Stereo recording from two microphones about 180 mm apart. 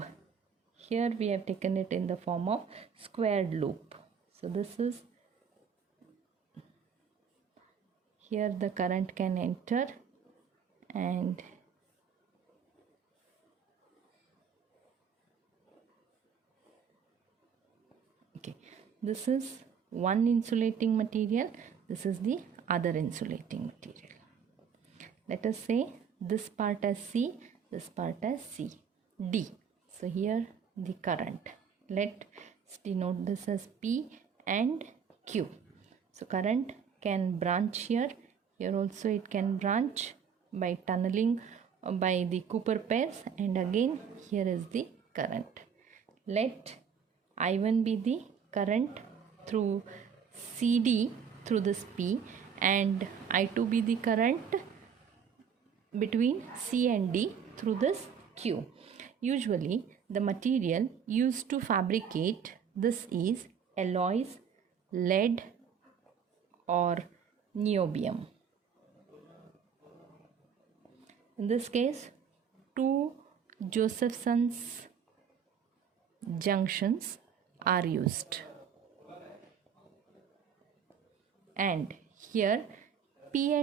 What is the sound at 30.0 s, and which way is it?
A woman's voice, 45° right (ahead or behind).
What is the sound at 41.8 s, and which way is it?
Speech, 40° right (ahead or behind).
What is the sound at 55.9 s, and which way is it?
Speech, 45° right (ahead or behind).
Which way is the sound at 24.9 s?
45° right (ahead or behind).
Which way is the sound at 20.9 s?
45° right (ahead or behind).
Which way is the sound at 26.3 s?
45° right (ahead or behind).